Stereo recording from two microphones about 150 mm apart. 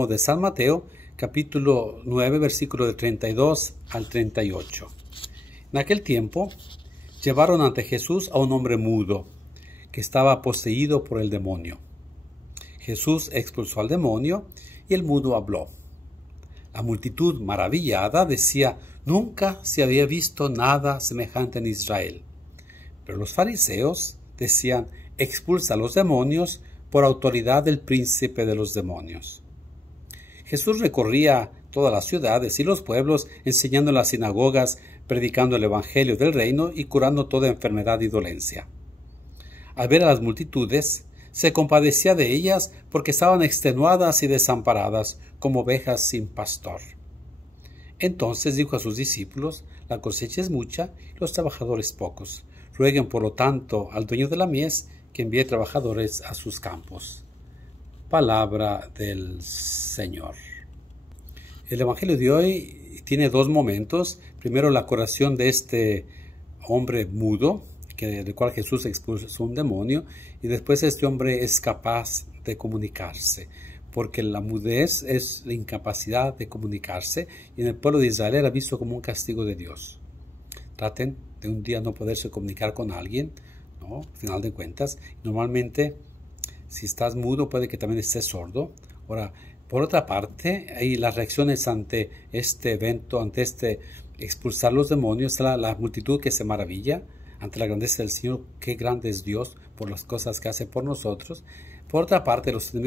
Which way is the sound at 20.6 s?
15° right (ahead or behind).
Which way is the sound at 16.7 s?
20° right (ahead or behind).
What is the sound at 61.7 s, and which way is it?
Speech, 15° right (ahead or behind).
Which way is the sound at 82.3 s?
15° right (ahead or behind).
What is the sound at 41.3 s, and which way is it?
Speech, 15° right (ahead or behind).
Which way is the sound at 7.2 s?
15° right (ahead or behind).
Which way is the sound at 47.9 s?
10° right (ahead or behind).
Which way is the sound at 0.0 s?
15° right (ahead or behind).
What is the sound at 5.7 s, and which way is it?
Speech, 10° right (ahead or behind).